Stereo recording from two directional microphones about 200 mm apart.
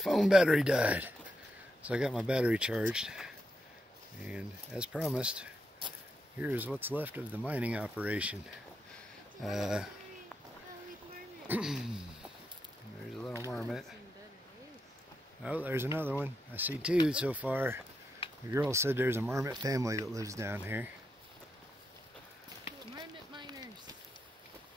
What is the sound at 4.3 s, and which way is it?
Speech, 5° right (ahead or behind).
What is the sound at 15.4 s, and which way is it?
Speech, 5° right (ahead or behind).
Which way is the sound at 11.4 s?
5° right (ahead or behind).